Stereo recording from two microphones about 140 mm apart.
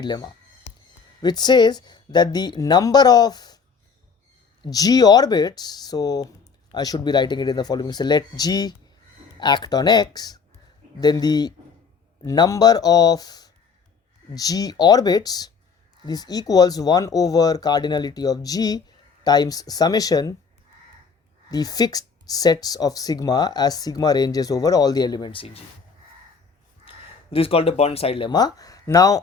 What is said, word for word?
lemma, which says that the number of G orbits, so I should be writing it in the following, so let G act on X, then the number of G orbits, this equals one over cardinality of G times summation the fixed sets of sigma as sigma ranges over all the elements in G. This is called the Burnside lemma. Now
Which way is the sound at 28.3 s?
30° left (ahead or behind).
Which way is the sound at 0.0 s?
30° left (ahead or behind).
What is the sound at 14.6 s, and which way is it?
Speech, 25° left (ahead or behind).